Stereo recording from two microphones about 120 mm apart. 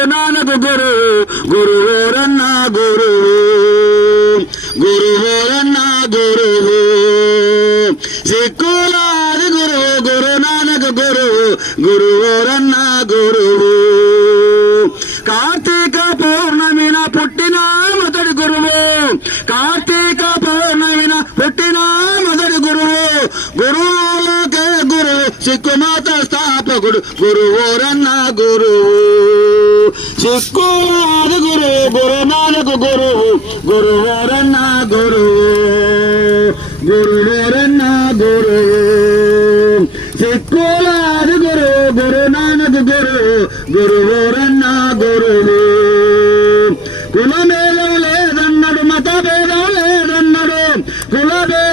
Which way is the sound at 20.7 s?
20° left (ahead or behind).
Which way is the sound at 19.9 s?
15° left (ahead or behind).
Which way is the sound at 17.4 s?
20° left (ahead or behind).